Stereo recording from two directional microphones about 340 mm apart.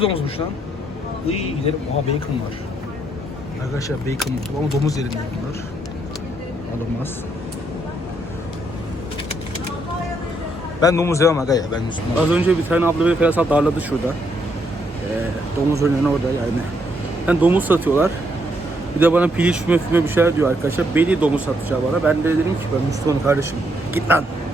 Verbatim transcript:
Domuzmuş lan. İyi gidelim. Aha bacon var. Arkadaşlar bacon buldum ama domuz yerinde bunlar. Alınmaz. Ben domuz yemem aga ya. Ben Müslüman. Az önce bir tane abla beni falan darladı şurada. Ee, domuz önüne orada yani. Yani domuz satıyorlar. Bir de bana piliç füme füme bir şeyler diyor arkadaşlar. Beni domuz satacağı bana. Ben de dedim ki ben Müslümanım kardeşim. Git lan.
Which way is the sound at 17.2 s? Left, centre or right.
Centre.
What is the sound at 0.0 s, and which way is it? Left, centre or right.
A man's voice, centre.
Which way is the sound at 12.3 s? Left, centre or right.
Centre.